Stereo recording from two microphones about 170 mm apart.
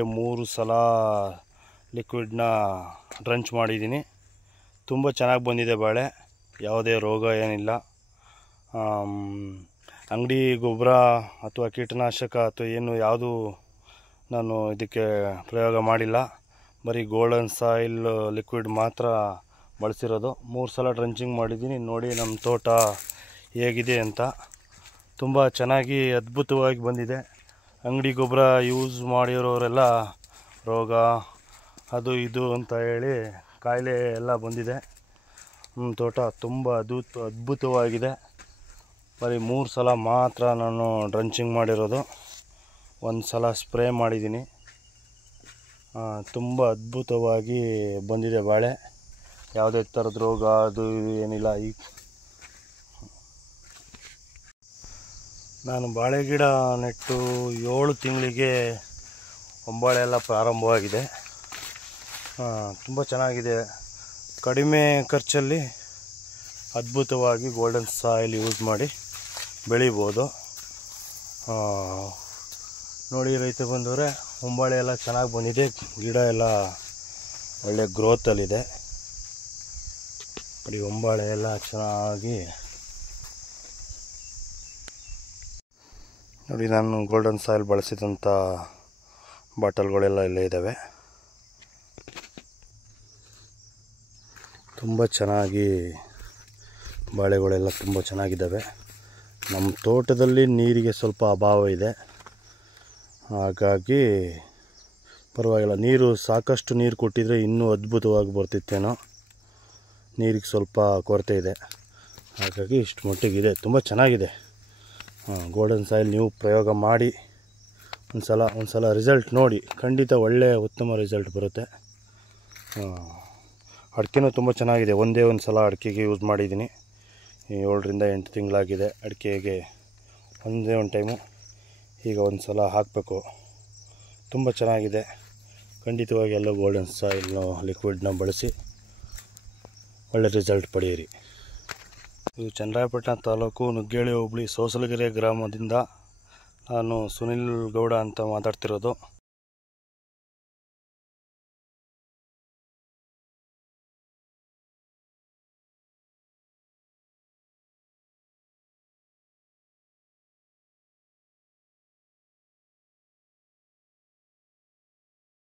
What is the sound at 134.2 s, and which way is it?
Speech, 50° right (ahead or behind).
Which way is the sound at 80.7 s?
25° left (ahead or behind).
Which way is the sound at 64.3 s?
15° left (ahead or behind).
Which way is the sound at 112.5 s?
30° right (ahead or behind).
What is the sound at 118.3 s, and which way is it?
Speech, 30° right (ahead or behind).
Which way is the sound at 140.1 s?
40° right (ahead or behind).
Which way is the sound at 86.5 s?
Centre (ahead or behind).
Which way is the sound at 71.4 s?
20° left (ahead or behind).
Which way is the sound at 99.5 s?
25° right (ahead or behind).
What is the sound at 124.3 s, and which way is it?
Speech, 40° right (ahead or behind).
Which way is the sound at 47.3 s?
25° right (ahead or behind).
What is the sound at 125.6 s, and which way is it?
Speech, 60° right (ahead or behind).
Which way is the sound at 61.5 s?
10° left (ahead or behind).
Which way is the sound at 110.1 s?
20° right (ahead or behind).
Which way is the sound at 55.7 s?
15° left (ahead or behind).